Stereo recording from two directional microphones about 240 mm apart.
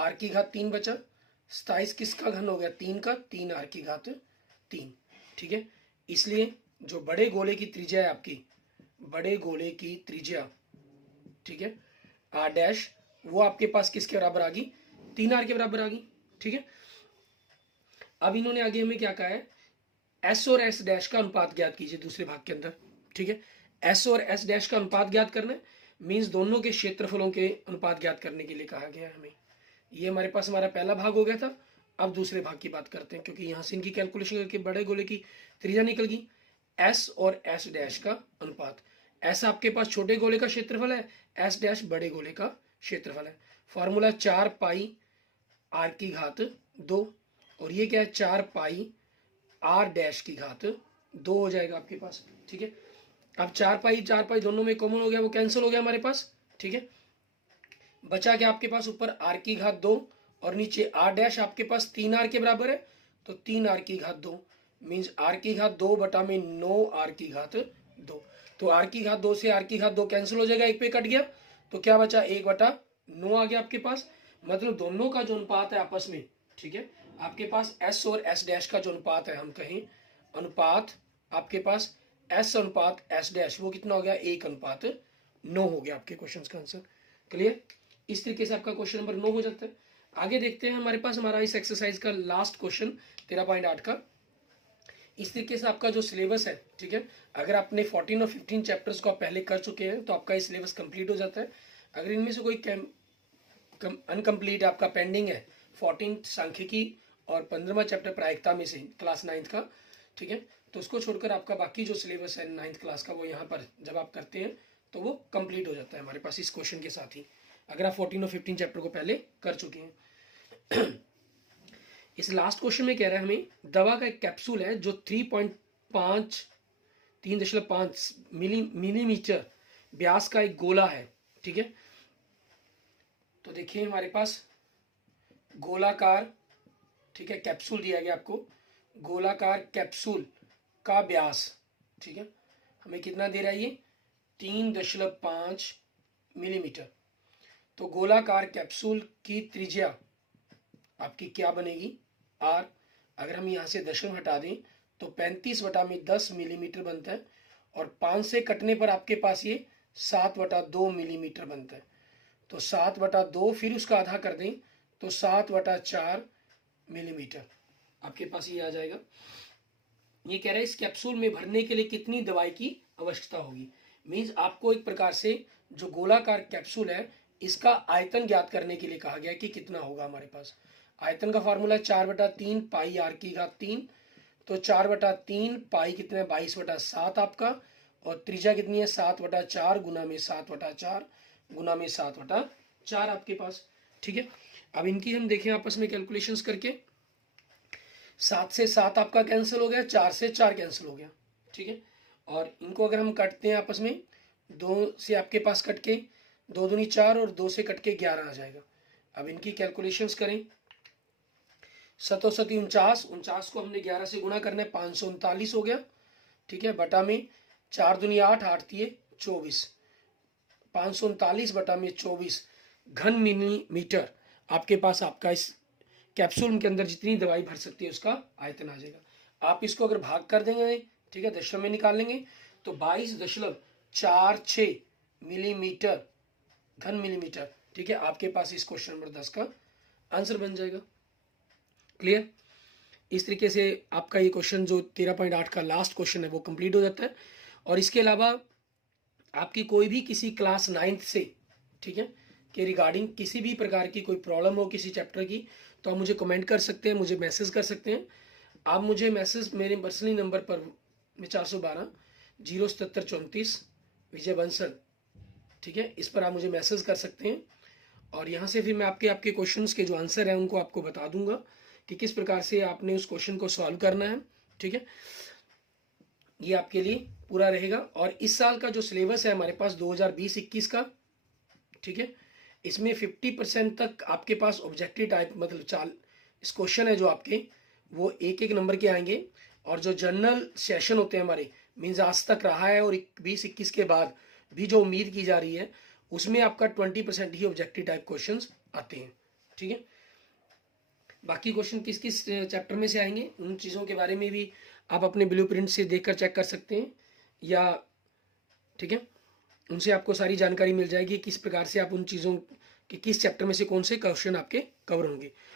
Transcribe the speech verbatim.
Are की घात तीन बचा, सताईस किसका घन हो गया, तीन का, तीन आर की घात तीन, ठीक है। इसलिए जो बड़े गोले की त्रिज्या है आपकी, बड़े गोले की त्रिज्या, ठीक है, आर डैश, वो आपके पास किसके बराबर आ गई, तीन आर के बराबर आ गई, ठीक है। अब इन्होंने आगे हमें क्या कहा है, एस और एस डैश का अनुपात ज्ञात कीजिए दूसरे भाग के अंदर, ठीक है। एस और एस डैश का अनुपात ज्ञात करना है, मीन्स दोनों के क्षेत्रफलों के अनुपात ज्ञात करने के लिए कहा गया है हमें। ये हमारे पास हमारा पहला भाग हो गया था। अब दूसरे भाग की बात करते हैं, क्योंकि यहाँ से इनकी कैलकुलेशन करके बड़े गोले की त्रिज्या निकल गई। एस और एस डैश का अनुपात, एस आपके पास छोटे गोले का क्षेत्रफल है, एस डैश बड़े गोले का क्षेत्रफल है। फॉर्मूला चार पाई आर की घात दो, और ये क्या है, चार पाई आर डैश की घात दो हो जाएगा आपके पास, ठीक है। अब चार पाई चार पाई दोनों में कॉमन हो गया, वो कैंसिल हो गया हमारे पास, ठीक है। बचा क्या आपके पास, ऊपर आर की घात दो और नीचे आर डैश आपके पास तीन आर के बराबर है, तो तीन आर की घात दो मीन्स आर की घात दो बटा में नौ आर की घात दो। तो आर की घात दो से आर की घात दो कैंसिल हो जाएगा, एक पे कट गया, तो क्या बचा, एक बटा नौ आ गया आपके पास। मतलब दोनों का जो अनुपात है आपस में, ठीक है, आपके पास एस और एस डैश का जो अनुपात है, हम कहें अनुपात आपके पास एस अनुपात एस डैश, वो कितना हो गया, एक अनुपात नौ हो गया आपके क्वेश्चन का आंसर। क्लियर, इस तरीके से आपका क्वेश्चन नंबर नौ हो जाता है। आगे देखते हैं हमारे पास हमारा इस एक्सरसाइज का लास्ट क्वेश्चन तेरह पॉइंट आठ का। इस तरीके से आपका जो सिलेबस है, ठीक है, अगर आपने फोर्टीन और फिफ्टीन चैप्टर्स को आप पहले कर चुके हैं तो आपका ये सिलेबस कंप्लीट हो जाता है। अगर इनमें से कोई अनकम्प्लीट आपका पेंडिंग है, फोर्टीन सांख्यिकी और पंद्रहवां चैप्टर प्रायिकता में से क्लास नाइन्थ का, ठीक है, तो उसको छोड़कर आपका बाकी जो सिलेबस है नाइन्थ क्लास का, वो यहाँ पर जब आप करते हैं तो वो कंप्लीट हो जाता है हमारे पास इस क्वेश्चन के साथ ही, अगर आप फोर्टीन और फिफ्टीन चैप्टर को पहले कर चुके हैं। इस लास्ट क्वेश्चन में कह रहा है हमें, दवा का एक कैप्सूल है जो थ्री पॉइंट पाँच तीन दशमलव पाँच मिली मिलीमीटर व्यास का एक गोला है, ठीक है। तो देखिए हमारे पास गोलाकार, ठीक है, कैप्सूल दिया गया आपको, गोलाकार कैप्सूल का व्यास, ठीक है, हमें कितना दे रहा है, ये तीन दशमलव पाँच मिलीमीटर। तो गोलाकार कैप्सूल की त्रिज्या आपकी क्या बनेगी, आर। अगर हम यहाँ से दशमलव हटा दें तो पैंतीस बटा में दस मिलीमीटर बनता है, और पाँच से कटने पर आपके पास ये सात बटा दो मिलीमीटर बनता है। तो सात बटा दो फिर उसका आधा कर दें तो सात बटा चार मिलीमीटर आपके पास ये आ जाएगा। ये कह रहा है इस कैप्सूल में भरने के लिए कितनी दवाई की आवश्यकता होगी। मीन्स आपको एक प्रकार से जो गोलाकार कैप्सूल है इसका आयतन ज्ञात करने के लिए कहा गया कि कितना होगा हमारे पास। आयतन का फार्मूला चार बटा तीन पाई आर की घात तीन, तो चार बटा तीन पाई कितने बाईस बटा सात आपका, और त्रिज्या कितनी है सात बटा चार गुना में सात बटा चार गुना में सात बटा चार आपके पास। ठीक है, अब इनकी हम देखें आपस में कैलकुलेशंस करके। सात से सात आपका कैंसिल हो गया, चार से चार कैंसिल हो गया। ठीक है, और इनको अगर हम काटते हैं आपस में, दो से आपके पास कट के दो दूनी चार और दो से कट के ग्यारह आ जाएगा। अब इनकी कैलकुलेशंस करें। सतो सती उनचास, उनचास को हमने ग्यारह से गुना करना है, पाँच सौ उनतालीस हो गया। ठीक है, बटा में चार दूनी आठ, आठ दिए चौबीस, पाँच सौ उनतालीस बटा में चौबीस घन मिलीमीटर आपके पास आपका इस कैप्सूल के अंदर जितनी दवाई भर सकती है उसका आयतन आ जाएगा। आप इसको अगर भाग कर देंगे, ठीक है, दशमलव में निकाल लेंगे तो बाईस दशमलव चार छः मिलीमीटर घन मिलीमीटर। ठीक है, आपके पास इस क्वेश्चन नंबर दस का आंसर बन जाएगा। क्लियर? इस तरीके से आपका ये क्वेश्चन जो तेरह पॉइंट आठ का लास्ट क्वेश्चन है वो कंप्लीट हो जाता है। और इसके अलावा आपकी कोई भी किसी क्लास नाइन्थ से, ठीक है, के रिगार्डिंग किसी भी प्रकार की कोई प्रॉब्लम हो किसी चैप्टर की, तो आप मुझे कमेंट कर सकते हैं, मुझे मैसेज कर सकते हैं। आप मुझे मैसेज मेरे पर्सनली नंबर पर में चार सौ बारह जीरो सतहत्तर चौंतीस विजय बंसल, ठीक है, इस पर आप मुझे मैसेज कर सकते हैं। और यहाँ से फिर मैं आपके आपके क्वेश्चंस के जो आंसर है उनको आपको बता दूंगा कि किस प्रकार से आपने उस क्वेश्चन को सॉल्व करना है। ठीक है, ये आपके लिए पूरा रहेगा। और इस साल का जो सिलेबस है हमारे पास दो हज़ार बीस इक्कीस का, ठीक है, इसमें पचास परसेंट तक आपके पास ऑब्जेक्टिव टाइप मतलब चाल इस क्वेश्चन है जो आपके वो एक एक नंबर के आएंगे। और जो जनरल सेशन होते हैं हमारे, मीन्स आज तक रहा है और बीस इक्कीस के बाद भी जो उम्मीद की जा रही है उसमें आपका बीस परसेंट ही ऑब्जेक्टिव टाइप क्वेश्चंस आते हैं। ठीक है, बाकी क्वेश्चन किस किस चैप्टर में से आएंगे उन चीज़ों के बारे में भी आप अपने ब्लूप्रिंट से देखकर चेक कर सकते हैं, या ठीक है, उनसे आपको सारी जानकारी मिल जाएगी किस प्रकार से आप उन चीज़ों के किस चैप्टर में से कौन से क्वेश्चन आपके कवर होंगे।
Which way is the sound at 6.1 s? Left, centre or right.
Right.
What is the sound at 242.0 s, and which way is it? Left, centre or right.
Speech, right.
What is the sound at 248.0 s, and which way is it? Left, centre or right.
Speech, right.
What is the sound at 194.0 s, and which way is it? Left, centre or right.
Speech, right.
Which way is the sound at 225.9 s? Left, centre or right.
Right.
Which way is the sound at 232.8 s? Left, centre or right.
Centre.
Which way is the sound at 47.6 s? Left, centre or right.
Right.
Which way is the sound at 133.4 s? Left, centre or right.
Right.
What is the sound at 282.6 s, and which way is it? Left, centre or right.
Speech, right.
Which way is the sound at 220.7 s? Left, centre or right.
Right.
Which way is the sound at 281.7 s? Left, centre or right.
Right.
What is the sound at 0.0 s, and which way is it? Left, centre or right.
Speech, right.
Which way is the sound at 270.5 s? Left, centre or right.
Right.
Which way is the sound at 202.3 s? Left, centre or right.
Right.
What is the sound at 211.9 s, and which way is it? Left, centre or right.
Speech, right.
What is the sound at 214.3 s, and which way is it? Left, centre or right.
Speech, right.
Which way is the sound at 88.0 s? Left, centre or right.
Right.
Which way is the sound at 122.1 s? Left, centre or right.
Right.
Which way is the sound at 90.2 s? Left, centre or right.
Right.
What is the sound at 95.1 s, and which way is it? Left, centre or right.
Speech, right.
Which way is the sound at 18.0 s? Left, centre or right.
Right.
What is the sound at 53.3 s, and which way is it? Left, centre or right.
Speech, right.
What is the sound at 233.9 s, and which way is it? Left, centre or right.
Speech, right.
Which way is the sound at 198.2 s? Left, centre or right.
Right.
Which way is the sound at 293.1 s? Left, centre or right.
Right.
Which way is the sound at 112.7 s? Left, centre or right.
Right.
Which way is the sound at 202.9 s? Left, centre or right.
Right.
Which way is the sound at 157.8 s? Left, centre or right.
Right.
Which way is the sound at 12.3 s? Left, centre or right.
Right.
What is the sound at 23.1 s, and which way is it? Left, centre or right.
Speech, right.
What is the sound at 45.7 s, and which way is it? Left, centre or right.
Speech, right.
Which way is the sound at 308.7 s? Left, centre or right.
Right.